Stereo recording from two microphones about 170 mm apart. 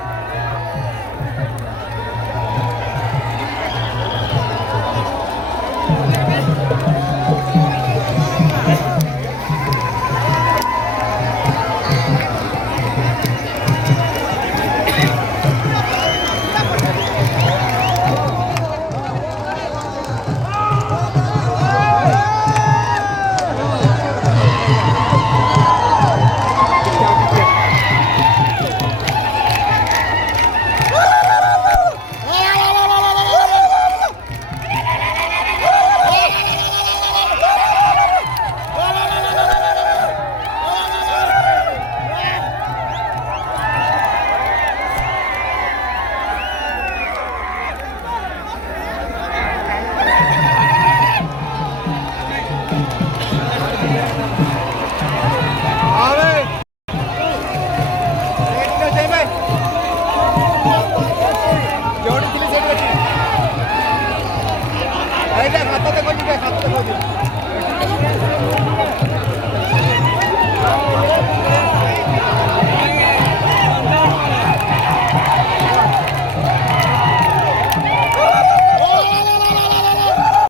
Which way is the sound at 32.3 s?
70° left (ahead or behind).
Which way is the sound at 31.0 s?
30° left (ahead or behind).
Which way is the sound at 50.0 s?
90° left.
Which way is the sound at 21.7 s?
Centre (ahead or behind).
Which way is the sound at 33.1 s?
40° left (ahead or behind).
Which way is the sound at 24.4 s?
Centre (ahead or behind).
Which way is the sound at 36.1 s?
80° left.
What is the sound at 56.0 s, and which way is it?
Run, 15° right (ahead or behind).